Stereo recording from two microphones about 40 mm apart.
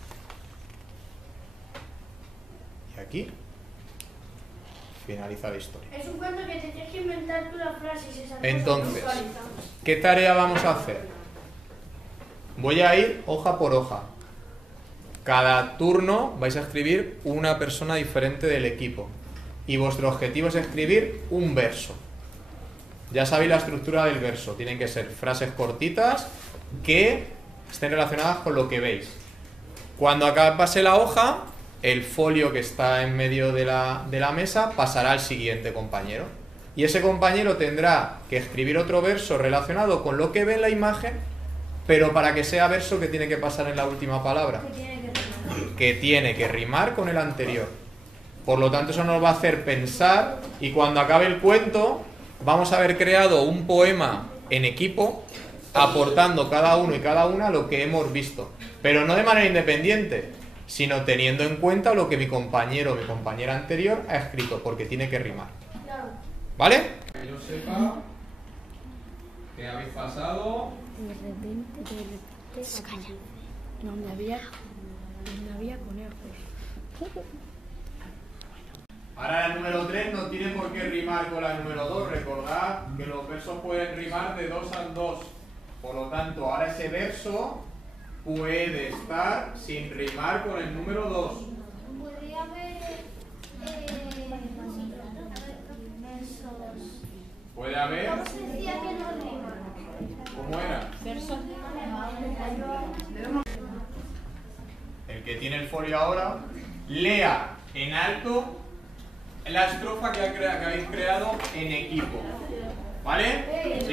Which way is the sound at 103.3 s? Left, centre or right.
Centre.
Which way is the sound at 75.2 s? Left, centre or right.
Centre.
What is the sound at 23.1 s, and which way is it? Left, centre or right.
Speech, centre.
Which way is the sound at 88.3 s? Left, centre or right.
Left.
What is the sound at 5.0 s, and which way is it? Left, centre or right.
A woman's voice, centre.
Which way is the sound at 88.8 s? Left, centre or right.
Centre.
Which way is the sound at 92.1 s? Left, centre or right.
Centre.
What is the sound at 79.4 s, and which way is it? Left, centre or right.
A man's voice, centre.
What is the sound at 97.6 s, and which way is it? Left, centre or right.
Children playing, centre.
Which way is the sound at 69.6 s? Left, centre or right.
Centre.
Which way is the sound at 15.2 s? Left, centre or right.
Centre.